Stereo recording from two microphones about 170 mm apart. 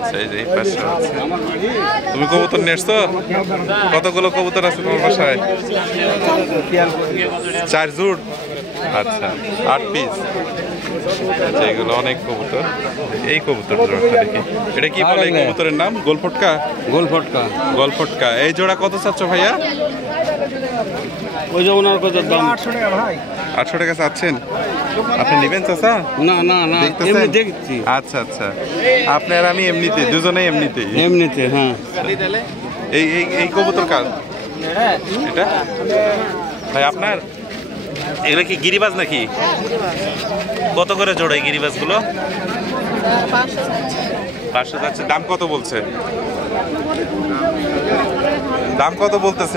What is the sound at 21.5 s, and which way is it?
Speech, 55° left (ahead or behind).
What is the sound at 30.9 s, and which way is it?
Speech, 45° left (ahead or behind).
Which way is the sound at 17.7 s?
Centre (ahead or behind).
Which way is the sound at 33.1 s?
Centre (ahead or behind).